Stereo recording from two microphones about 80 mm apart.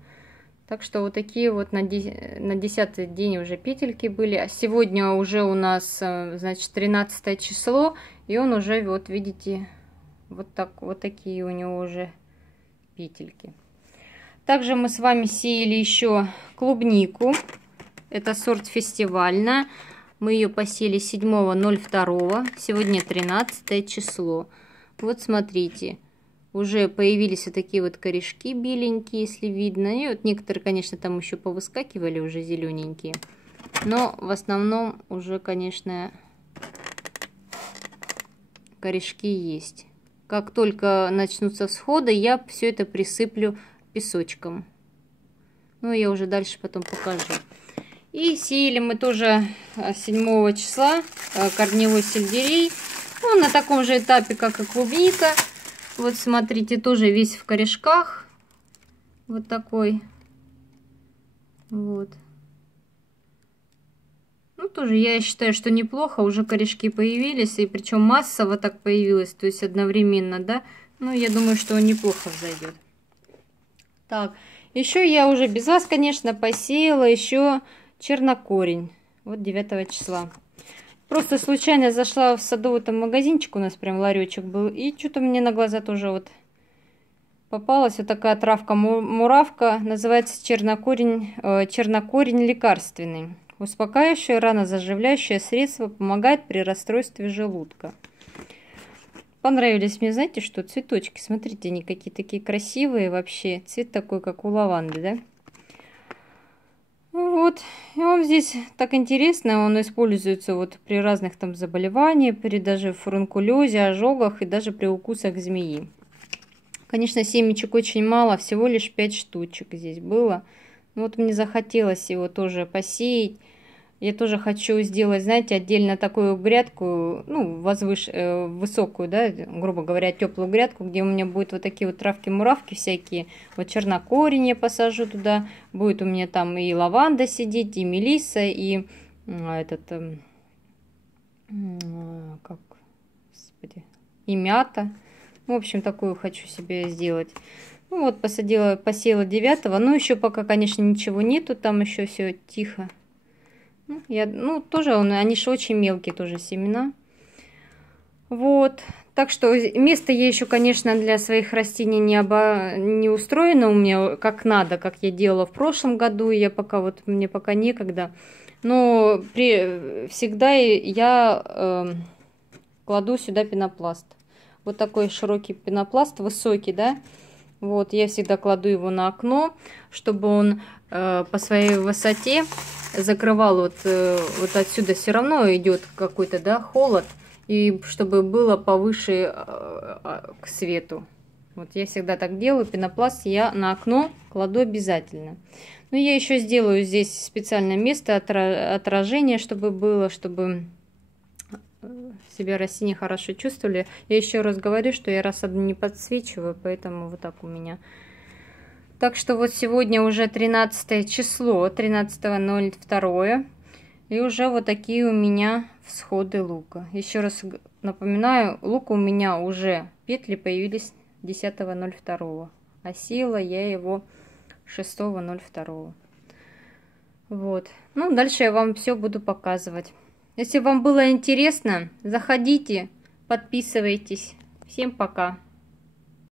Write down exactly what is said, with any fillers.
Так что вот такие вот на десятый день уже петельки были. А сегодня уже у нас, значит, тринадцатое число. И он уже, вот видите, вот, так, вот такие у него уже петельки. Также мы с вами сеяли еще клубнику. Это сорт фестивальная. Мы ее посеяли седьмого ноль второго. Сегодня тринадцатое число. Вот смотрите. Уже появились вот такие вот корешки беленькие, если видно. И вот некоторые, конечно, там еще повыскакивали, уже зелененькие. Но в основном уже, конечно, корешки есть. Как только начнутся всходы, я все это присыплю песочком. Ну, я уже дальше потом покажу. И сеяли мы тоже седьмого числа корневой сельдерей. Ну, на таком же этапе, как и клубника. Вот смотрите, тоже весь в корешках. Вот такой. Вот. Ну, тоже я считаю, что неплохо. Уже корешки появились. И причем массово так появилось. То есть одновременно, да. Ну, я думаю, что он неплохо взойдет. Так. Еще я уже без вас, конечно, посеяла еще чернокорень. Вот девятого числа. Просто случайно зашла в садовый там магазинчик, у нас прям ларечек был, и что-то мне на глаза тоже вот попалась вот такая травка-муравка, называется чернокорень, э, чернокорень лекарственный. Успокаивающее, ранозаживляющее средство, помогает при расстройстве желудка. Понравились мне, знаете что, цветочки, смотрите, они какие такие красивые вообще, цвет такой, как у лаванды, да? Вот, и он здесь так интересно, он используется вот при разных там заболеваниях, при даже фурункулезе, ожогах и даже при укусах змеи. Конечно, семечек очень мало, всего лишь пять штучек здесь было. Но вот мне захотелось его тоже посеять. Я тоже хочу сделать, знаете, отдельно такую грядку, ну, возвыш... высокую, да, грубо говоря, теплую грядку, где у меня будут вот такие вот травки-муравки всякие. Вот чернокорень я посажу туда, будет у меня там и лаванда сидеть, и мелисса, и этот, как, господи, и мята. В общем, такую хочу себе сделать. Ну, вот посадила, посеяла девятого, но еще пока, конечно, ничего нету, там еще все тихо. Я, ну, тоже он, они же очень мелкие тоже семена. Вот. Так что место я еще, конечно, для своих растений не, обо... не устроено у меня как надо, как я делала в прошлом году. Я пока вот, мне пока некогда. Но при... всегда я э, кладу сюда пенопласт. Вот такой широкий пенопласт, высокий, да. Вот, я всегда кладу его на окно, чтобы он э, по своей высоте закрывал вот, э, вот отсюда все равно идет какой-то, да, холод, и чтобы было повыше э, к свету. Вот я всегда так делаю, пенопласт я на окно кладу обязательно. Но я еще сделаю здесь специальное место отражения, чтобы было, чтобы себя растения хорошо чувствовали. Я еще раз говорю, что я рассаду не подсвечиваю, поэтому вот так у меня. Так что вот сегодня уже тринадцатое число, тринадцатого ноль второго, и уже вот такие у меня всходы лука. Еще раз напоминаю, лук у меня уже петли появились десятого ноль второго, а сеяла я его шестого ноль второго. Вот. Ну, дальше я вам все буду показывать. Если вам было интересно, заходите, подписывайтесь. Всем пока!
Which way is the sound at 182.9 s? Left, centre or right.
Centre.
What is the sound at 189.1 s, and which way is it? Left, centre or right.
A woman's voice, right.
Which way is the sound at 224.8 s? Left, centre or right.
Centre.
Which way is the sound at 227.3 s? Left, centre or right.
Centre.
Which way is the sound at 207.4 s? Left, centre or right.
Centre.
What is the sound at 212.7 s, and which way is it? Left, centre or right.
A woman's voice, centre.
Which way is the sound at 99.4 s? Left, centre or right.
Centre.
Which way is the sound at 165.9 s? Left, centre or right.
Centre.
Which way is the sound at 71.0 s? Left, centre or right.
Centre.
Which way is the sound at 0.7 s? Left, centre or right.
Centre.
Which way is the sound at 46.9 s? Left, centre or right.
Centre.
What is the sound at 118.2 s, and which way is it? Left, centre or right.
A woman's voice, centre.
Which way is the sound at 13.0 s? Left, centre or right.
Right.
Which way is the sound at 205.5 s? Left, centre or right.
Right.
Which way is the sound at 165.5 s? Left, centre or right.
Centre.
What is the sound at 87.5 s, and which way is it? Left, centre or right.
Speech, centre.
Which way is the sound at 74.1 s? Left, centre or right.
Centre.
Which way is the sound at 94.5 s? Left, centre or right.
Centre.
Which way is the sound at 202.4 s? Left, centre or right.
Centre.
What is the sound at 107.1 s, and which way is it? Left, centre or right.
Speech, centre.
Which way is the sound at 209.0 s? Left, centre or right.
Right.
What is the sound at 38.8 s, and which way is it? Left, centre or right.
A woman's voice, centre.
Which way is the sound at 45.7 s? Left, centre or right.
Centre.